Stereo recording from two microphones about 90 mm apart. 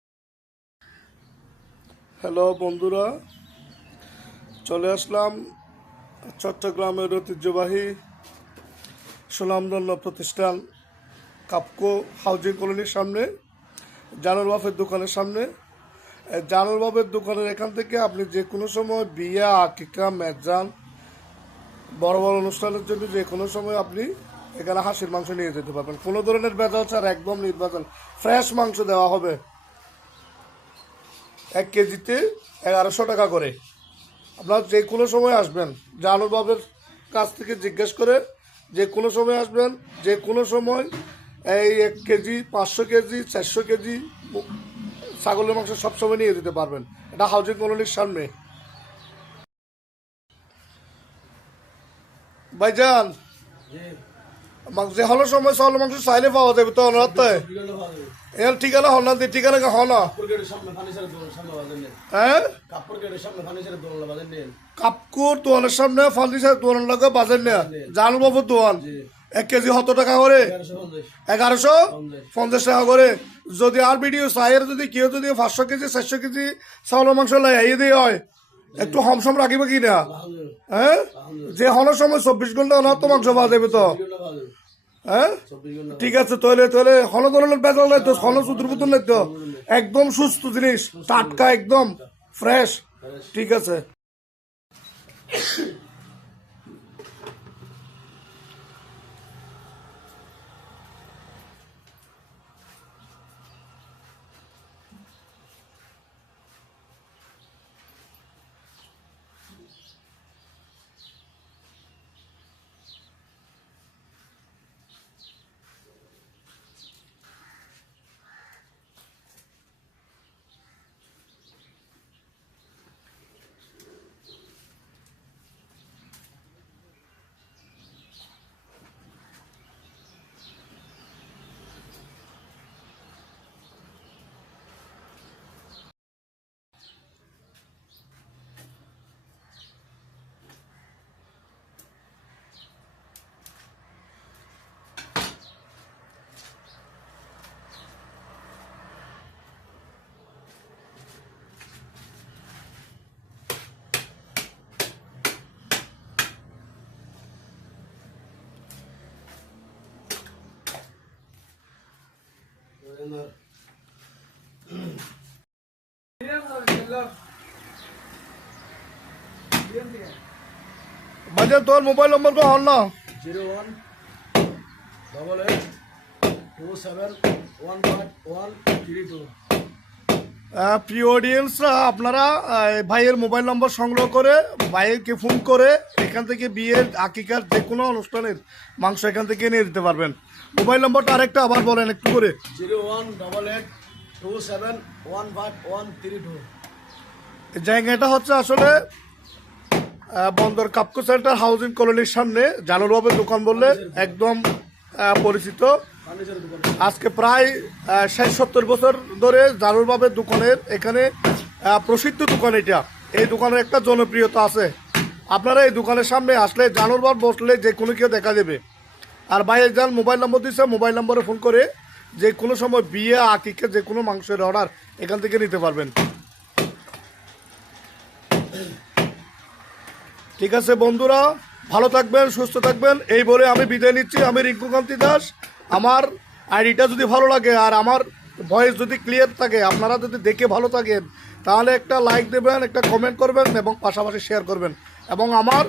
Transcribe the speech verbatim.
Hello বন্ধুরা, চলে আসলাম চট্টগ্রামের ঐতিহ্যবাহী সুনামধন্য প্রতিষ্ঠান কাপকো হাউজিং কলোনির সামনে, জানুর বাপের দোকানের সামনে। জানুর বাপের দোকানের এখান থেকে আপনি যে কোনো সময় বিয়ে, আকিকা, মেজান, বড় বড় অনুষ্ঠানের জন্য যে কোনো সময় আপনি এখানে হাঁসের মাংস নিয়ে যেতে পারবেন। কোনো ধরনের ভেজাল ছাড়া একদম নির্ভেজাল ফ্রেশ মাংস দেওয়া হবে। এক কেজিতে এগারোশো টাকা করে। আপনার যে কোনো সময় আসবেন, জানুর বাপের কাছ থেকে জিজ্ঞেস করে যে কোনো সময় আসবেন। যে কোনো সময় এই এক কেজি, পাঁচশো কেজি, চারশো কেজি ছাগলের মাংস সবসময় নিয়ে যেতে পারবেন। এটা হাউজিং কলোনির সামনে। ভাইজান, যে হলো সময় ছাগলের মাংস চাইলে পাওয়া যাবে তো? অনারতে এর ঠিকানা হল না, ঠিকানা হ না। হ্যাঁ, কাপকুর দোয়ানের সামনে ফার্নিচার দোয়ান লাগে বাজার নেয়া। জানুর বাবুর দোয়ান এক কেজি কত টাকা করে? এগারোশো পঞ্চাশ টাকা করে। যদি আর ভিডিও চাইয়ের যদি কেউ যদি পাঁচশো কেজি চারশো কেজি চাউলের মাংস লাইয়ে দিয়ে হয়, একটু হমসম রাখিবে কি না? হ্যাঁ, যে হলোর সময় চব্বিশ ঘন্টা ওনার তো মাংস পাওয়া যাবে তো? হ্যাঁ, ঠিক আছে। তাহলে তাহলে হলো ধরনের বেজাল নাই তো, হলো সুদূর পুতুল নাই তো, একদম সুস্থ জিনিস, টাটকা, একদম ফ্রেশ। ঠিক আছে। বাজার তোর মোবাইল নম্বর কো হল না? Zero one double eight two seven one five one three two. প্রিয় অডিয়েন্সরা, আপনারা ভাইয়ের মোবাইল নম্বর সংগ্রহ করে ভাইকে ফোন করে এখান থেকে বিয়ের, আকিকার যে কোনো অনুষ্ঠানের মাংস এখান থেকে নিয়ে দিতে পারবেন। মোবাইল নম্বরটা আরেকটা আবার বলেন একটু করে। Zero one double eight two seven one five one three two. জায়গাটা হচ্ছে আসলে বন্দর কাপকো সেন্টার হাউজিং কলোনির সামনে, জানুর বাপের দোকান বললে একদম পরিচিত। আজকে প্রায় ষাট সত্তর বছর ধরে জানুর বাপের দোকানের এখানে প্রসিদ্ধ দোকান এটা। এই দোকানের একটা জনপ্রিয়তা আছে। আপনারা এই দোকানের সামনে আসলে, জানুর বাপ বসলে যে কোনো কেউ দেখা যাবে। আর ভাইয়ের যান মোবাইল নম্বর দিচ্ছে, মোবাইল নম্বরে ফোন করে যে কোনো সময় বিয়ে, আকিকে যে কোনো মাংসের অর্ডার এখান থেকে নিতে পারবেন। ঠিক আছে বন্ধুরা, ভালো থাকবেন, সুস্থ থাকবেন, এই বলে আমি বিদায় নিচ্ছি। আমি রিঙ্কু কান্তি দাস। আমার আইডিটা যদি ভালো লাগে আর আমার ভয়েস যদি ক্লিয়ার থাকে, আপনারা যদি দেখে ভালো থাকেন, তাহলে একটা লাইক দেবেন, একটা কমেন্ট করবেন এবং পাশাপাশি শেয়ার করবেন। এবং আমার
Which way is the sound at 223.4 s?
10° left (ahead or behind).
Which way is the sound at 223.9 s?
25° left (ahead or behind).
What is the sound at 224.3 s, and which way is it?
A man's voice, 10° left (ahead or behind).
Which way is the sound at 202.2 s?
25° left (ahead or behind).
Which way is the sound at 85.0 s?
30° left (ahead or behind).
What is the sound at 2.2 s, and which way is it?
Speech, 15° left (ahead or behind).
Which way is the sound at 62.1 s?
Centre (ahead or behind).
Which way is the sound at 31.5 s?
20° left (ahead or behind).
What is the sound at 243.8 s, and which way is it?
A man's voice, 10° left (ahead or behind).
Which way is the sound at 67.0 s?
5° right (ahead or behind).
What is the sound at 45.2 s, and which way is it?
A man's voice, 15° left (ahead or behind).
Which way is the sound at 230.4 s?
5° left (ahead or behind).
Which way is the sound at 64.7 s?
5° right (ahead or behind).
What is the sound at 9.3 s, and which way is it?
Speech, 20° left (ahead or behind).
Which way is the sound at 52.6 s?
Centre (ahead or behind).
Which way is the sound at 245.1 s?
20° left (ahead or behind).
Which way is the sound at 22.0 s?
20° left (ahead or behind).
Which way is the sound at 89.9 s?
35° left (ahead or behind).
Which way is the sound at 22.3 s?
25° left (ahead or behind).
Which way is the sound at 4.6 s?
20° left (ahead or behind).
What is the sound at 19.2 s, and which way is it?
Speech, 20° left (ahead or behind).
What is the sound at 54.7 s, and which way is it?
A man's voice, 5° left (ahead or behind).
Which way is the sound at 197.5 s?
5° left (ahead or behind).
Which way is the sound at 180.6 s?
Centre (ahead or behind).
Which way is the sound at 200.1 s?
5° left (ahead or behind).